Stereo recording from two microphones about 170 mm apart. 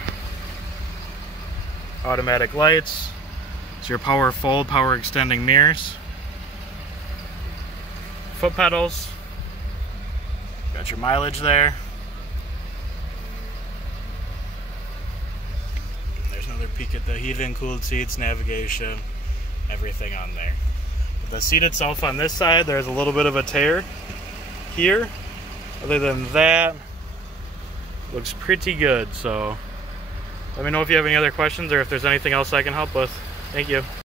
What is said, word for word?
Automatic lights. It's your power fold, power extending mirrors. Foot pedals. Got your mileage there. There's another peek at the heated and cooled seats, navigation, everything on there. The seat itself on this side, there's a little bit of a tear here. Other than that, looks pretty good. So let me know if you have any other questions or if there's anything else I can help with. Thank you.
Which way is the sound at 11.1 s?
30° left (ahead or behind).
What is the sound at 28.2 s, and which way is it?
Speech, centre (ahead or behind).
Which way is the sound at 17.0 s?
50° left (ahead or behind).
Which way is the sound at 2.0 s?
20° left (ahead or behind).